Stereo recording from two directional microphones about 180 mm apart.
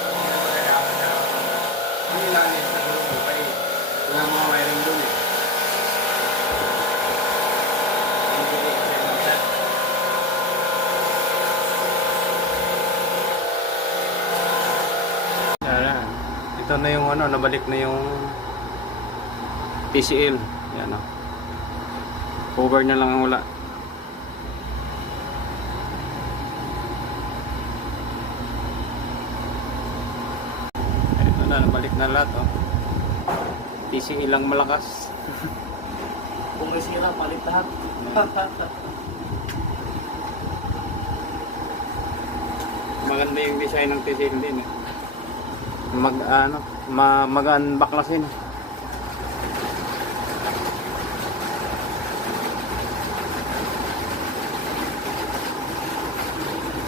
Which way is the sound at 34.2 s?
30° left (ahead or behind).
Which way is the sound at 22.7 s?
25° left (ahead or behind).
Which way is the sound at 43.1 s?
40° left (ahead or behind).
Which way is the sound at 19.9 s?
20° left (ahead or behind).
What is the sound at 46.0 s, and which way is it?
Speech, 20° left (ahead or behind).